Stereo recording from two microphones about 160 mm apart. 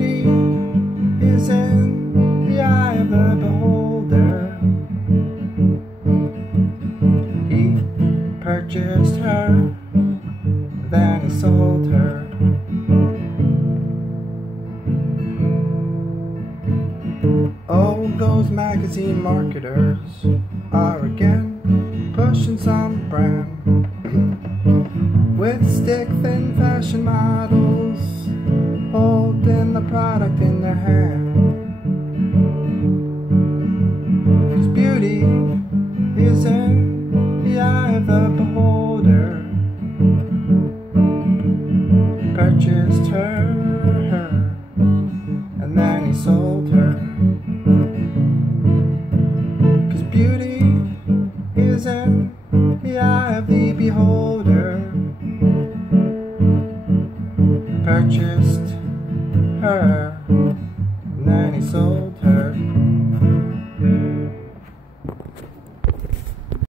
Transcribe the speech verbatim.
is in the eye of the beholder. He purchased her, then he sold her. Oh, those magazine marketers are again pushing some brand with stick-thin fashion models holding the product in their hand. 'Cause beauty is in the eye of the beholder. Purchased her, her, and then he sold her. 'Cause beauty is in the eye of the beholder. Purchased her, and then he sold her.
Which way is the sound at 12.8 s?
45° right (ahead or behind).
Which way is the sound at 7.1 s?
35° right (ahead or behind).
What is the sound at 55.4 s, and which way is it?
Music, 40° right (ahead or behind).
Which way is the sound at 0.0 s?
30° right (ahead or behind).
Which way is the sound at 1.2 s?
30° right (ahead or behind).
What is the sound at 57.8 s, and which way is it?
Music, 30° right (ahead or behind).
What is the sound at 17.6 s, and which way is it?
Music, 35° right (ahead or behind).